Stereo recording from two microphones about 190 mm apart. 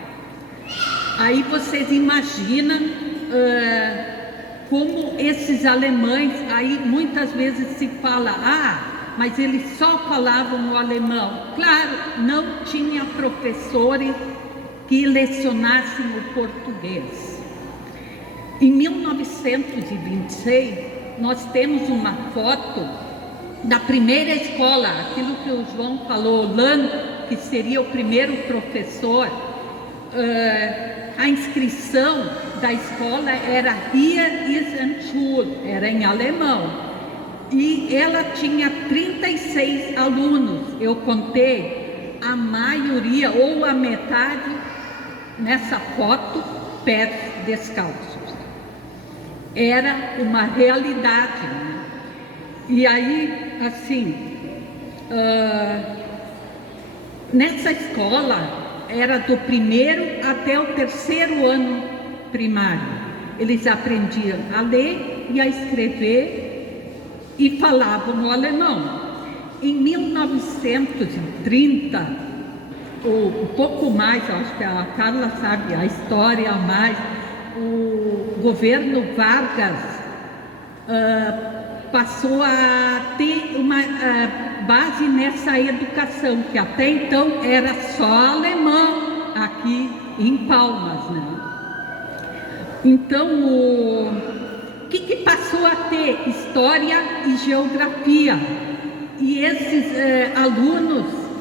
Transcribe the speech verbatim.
Aí vocês imaginam uh, como esses alemães, aí muitas vezes se fala, ah, mas eles só falavam o alemão. Claro, não tinha professores que lecionassem o português. Em mil novecentos e vinte e seis, nós temos uma foto da primeira escola, aquilo que o João falou, Lan, que seria o primeiro professor. Uh, a inscrição da escola era Hier ist ein Schul, era em alemão, e ela tinha trinta e seis alunos. Eu contei, a maioria ou a metade nessa foto, pés descalços. Era uma realidade, né? E aí, assim, uh, nessa escola era do primeiro até o terceiro ano primário. Eles aprendiam a ler e a escrever e falavam o alemão. Em mil novecentos e trinta, ou um pouco mais, acho que a Carla sabe a história mais, o governo Vargas uh, passou a ter uma uh, base nessa educação, que até então era só alemão aqui em Palmas, né? Então, o que, que passou a ter? História e geografia. E esses uh, alunos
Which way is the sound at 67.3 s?
60° left (ahead or behind).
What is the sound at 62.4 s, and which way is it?
A woman's voice, 55° left (ahead or behind).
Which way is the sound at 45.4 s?
60° left (ahead or behind).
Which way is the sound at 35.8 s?
60° left (ahead or behind).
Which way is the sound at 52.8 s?
60° left (ahead or behind).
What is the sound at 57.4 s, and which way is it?
A woman's voice, 60° left (ahead or behind).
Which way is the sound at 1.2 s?
55° left (ahead or behind).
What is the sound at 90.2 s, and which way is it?
A woman's voice, 60° left (ahead or behind).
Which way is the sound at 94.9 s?
55° left (ahead or behind).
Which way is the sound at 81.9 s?
60° left (ahead or behind).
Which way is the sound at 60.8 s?
60° left (ahead or behind).